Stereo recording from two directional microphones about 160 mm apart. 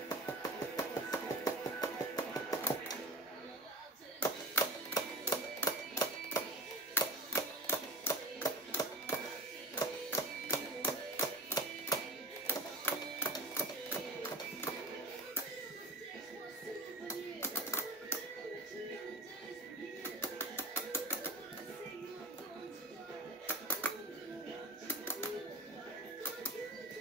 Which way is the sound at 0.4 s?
20° left (ahead or behind).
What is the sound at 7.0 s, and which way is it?
Music, 15° left (ahead or behind).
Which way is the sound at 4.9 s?
25° left (ahead or behind).